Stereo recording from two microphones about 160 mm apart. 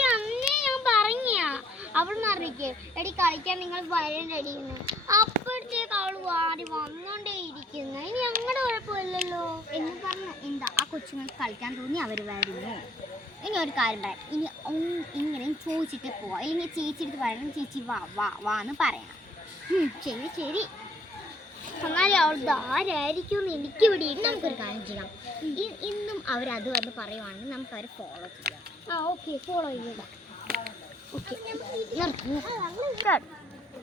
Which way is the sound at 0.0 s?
5° right (ahead or behind).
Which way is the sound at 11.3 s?
Centre (ahead or behind).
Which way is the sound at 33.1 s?
15° left (ahead or behind).